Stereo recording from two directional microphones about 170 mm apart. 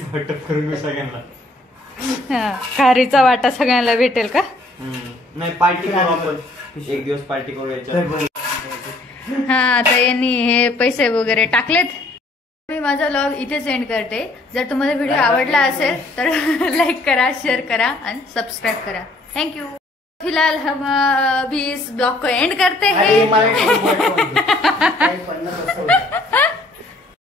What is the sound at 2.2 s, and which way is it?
A woman's voice, centre (ahead or behind).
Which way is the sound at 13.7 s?
5° left (ahead or behind).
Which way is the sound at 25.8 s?
10° left (ahead or behind).